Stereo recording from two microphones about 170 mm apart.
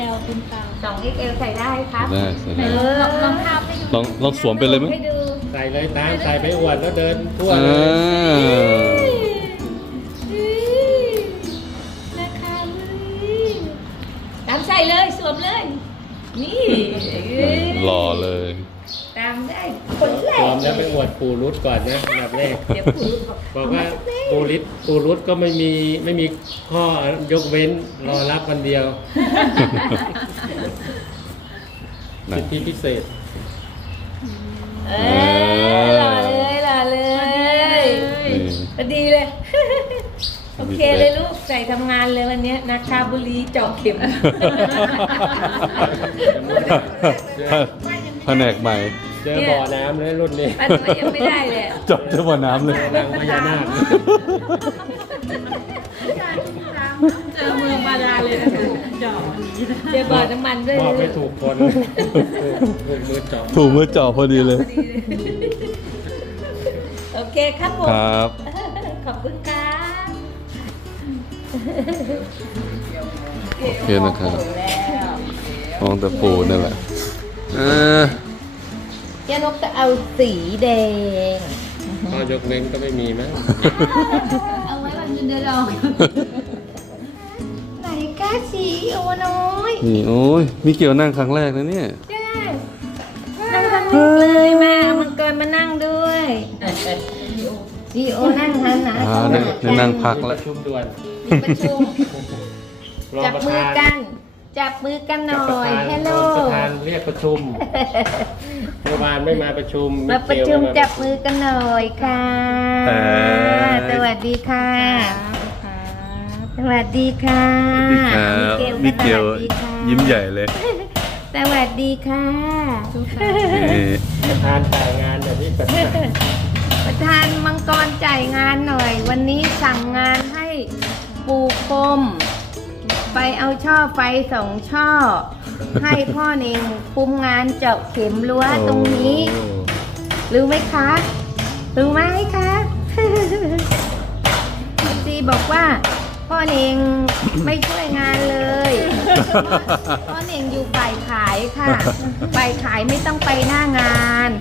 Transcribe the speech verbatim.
เอลคุณตาสอง เอ็กซ์ แอล ใส่ได้ครับได้ใส่ได้ลองภาพให้ดูลองลองสวมไปเลยไหมใส่เลยตามใส่ไปอวดแล้วเดินทั่วเลยนะคะตามใส่เลยสวมเลยนี่หล่อเลยตามได้คนแรกสวมแล้วไปอวดปูรุดก่อนนะอันดับแรกบอกว่าปูรุดปูรุดก็ไม่มีไม่มีข้อยกเว้นรอรับวันเดียวสิทธิพิเศษเออหล่อเลยหล่อเลยพอดีเลยโอเคเลยลูกใส่ทำงานเลยวันนี้นาคาบุรีเจาะเข็มแผนกใหม่เจอบ่อน้ำเลยรุ่นนี้อันนี้ยังไม่ได้เลยจบเจอบ่อน้ำเลยนางพญานาคเจอเมืองบาดาลเลยนะเจาะเจอบ่อน้ำมันด้วยมอบไม่ถูกคนถูกมือเจาะถูกมือเจาะพอดีเลยโอเคครับผมครับขอบคุณครับโอเคนะครับมองแต่ปูนั่นแหละแกนกจะเอาสีแดงก็ยกเว้นก็ไม่มีมั้ยเอาไว้วันเงินเดือนออกไหนก้าสีโอ้น้อยนี่โอ้ยมีเกี่ยวนั่งครั้งแรกนะเนี่ยใช่นั่งครั้งแรกเลยแม่มันเกินมานั่งด้วยดีโอนั่งทันนะนั่งพักแล้วประชุมด่วนประชุมจับมือกันจับมือกันหน่อยฮัลโหลประธานเรียกประชุมเมื่อวานไม่มาประชุมมาประชุมจับมือกันหน่อยค่ะสวัสดีค่ะสวัสดีค่ะมิเกลยิ้มใหญ่เลยสวัสดีค่ะประธานจ่ายงานแบบนี้ประธานประธานมังกรจ่ายงานหน่อยวันนี้สั่งงานให้ปูพรมไปเอาช่อไฟสองช่อให้พ่อเน่งคุมงานเจาะเข็มรั้วตรงนี้รู้ไหมคะรู้ไหมคะซีบอกว่าพ่อเน่งไม่ช่วยงานเลยพ่อเน่งอยู่ฝ่ายขายค่ะฝ่ายขายไม่ต้องไปหน้างาน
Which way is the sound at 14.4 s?
30° left (ahead or behind).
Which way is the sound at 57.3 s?
90° left.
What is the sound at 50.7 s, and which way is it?
Speech, centre (ahead or behind).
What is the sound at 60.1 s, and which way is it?
Speech, 35° left (ahead or behind).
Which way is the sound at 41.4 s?
50° left (ahead or behind).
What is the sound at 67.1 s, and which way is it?
A woman's voice, 35° left (ahead or behind).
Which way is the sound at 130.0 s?
10° right (ahead or behind).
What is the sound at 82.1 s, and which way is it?
Speech, 75° left (ahead or behind).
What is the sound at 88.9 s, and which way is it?
A woman's voice, centre (ahead or behind).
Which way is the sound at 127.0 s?
10° right (ahead or behind).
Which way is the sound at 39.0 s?
50° left (ahead or behind).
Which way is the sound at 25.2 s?
50° left (ahead or behind).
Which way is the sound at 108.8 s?
50° right (ahead or behind).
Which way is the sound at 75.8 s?
10° left (ahead or behind).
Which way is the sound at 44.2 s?
Centre (ahead or behind).